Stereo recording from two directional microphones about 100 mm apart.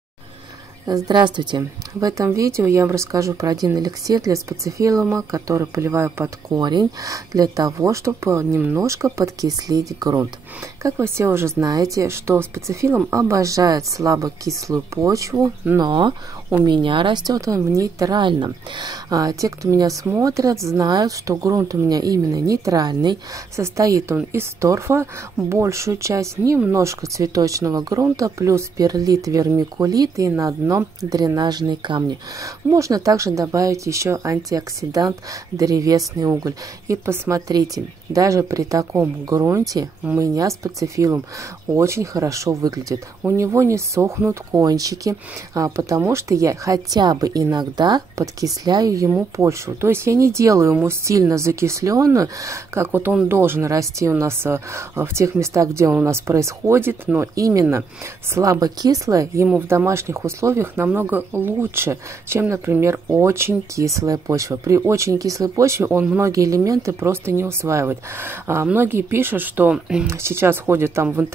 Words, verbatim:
Здравствуйте! В этом видео я вам расскажу про один эликсир для специфилума, который поливаю под корень для того, чтобы немножко подкислить грунт. Как вы все уже знаете, что специфилум обожает слабокислую почву, но у меня растет он в нейтральном. А, те, кто меня смотрят, знают, что грунт у меня именно нейтральный. Состоит он из торфа, большую часть, немножко цветочного грунта, плюс перлит, вермикулит и на дно дренажные камни. Можно также добавить еще антиоксидант древесный уголь. И посмотрите, даже при таком грунте у меня специфилум очень хорошо выглядит. У него не сохнут кончики, а, потому что я хотя бы иногда подкисляю ему почву. То есть я не делаю ему сильно закисленную, как вот он должен расти у нас а, в тех местах, где он у нас происходит, но именно слабокислое ему в домашних условиях намного лучше, чем, например, очень кислая почва. При очень кислой почве он многие элементы просто не усваивает. А многие пишут, что сейчас ходят там в интернете,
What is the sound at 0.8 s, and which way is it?
A woman's voice, 40° right (ahead or behind).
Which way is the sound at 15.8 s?
50° right (ahead or behind).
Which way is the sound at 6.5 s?
45° right (ahead or behind).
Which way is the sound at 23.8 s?
30° right (ahead or behind).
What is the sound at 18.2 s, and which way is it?
A woman's voice, 50° right (ahead or behind).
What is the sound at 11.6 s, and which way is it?
A woman's voice, 35° right (ahead or behind).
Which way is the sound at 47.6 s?
45° right (ahead or behind).